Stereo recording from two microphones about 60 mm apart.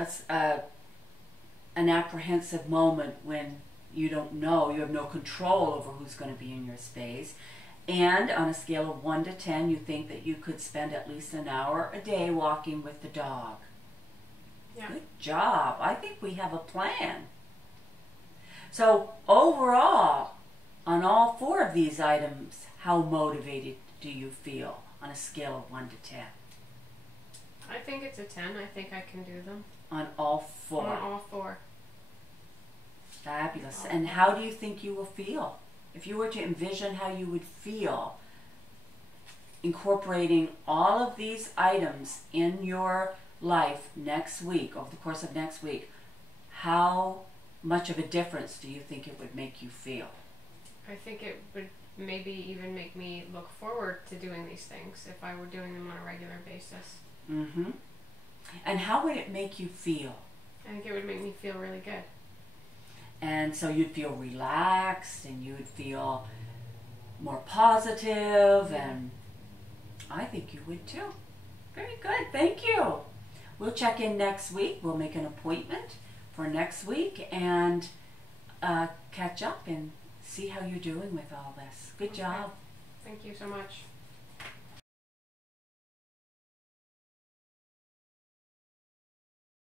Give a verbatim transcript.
That's uh, an apprehensive moment when you don't know, you have no control over who's going to be in your space. And on a scale of one to ten, you think that you could spend at least an hour a day walking with the dog. Yeah. Good job. I think we have a plan. So overall, on all four of these items, how motivated do you feel on a scale of one to ten? I think it's a ten. I think I can do them. On all four? On all four. Fabulous. And how do you think you will feel? If you were to envision how you would feel incorporating all of these items in your life next week, over the course of next week, how much of a difference do you think it would make you feel? I think it would maybe even make me look forward to doing these things if I were doing them on a regular basis. Mm-hmm. And how would it make you feel? I think it would make me feel really good. And so you'd feel relaxed and you would feel more positive, and I think you would too. Very good. Thank you. We'll check in next week. We'll make an appointment for next week and uh, catch up and see how you're doing with all this. Good okay. job. Thank you so much.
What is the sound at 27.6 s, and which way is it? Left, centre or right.
A woman's voice, centre.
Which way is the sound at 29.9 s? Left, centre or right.
Centre.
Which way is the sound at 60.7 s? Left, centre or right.
Centre.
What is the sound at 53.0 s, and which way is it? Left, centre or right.
Speech, left.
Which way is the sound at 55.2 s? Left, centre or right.
Centre.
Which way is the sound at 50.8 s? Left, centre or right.
Centre.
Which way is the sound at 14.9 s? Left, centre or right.
Centre.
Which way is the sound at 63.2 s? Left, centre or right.
Centre.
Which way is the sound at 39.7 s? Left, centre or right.
Centre.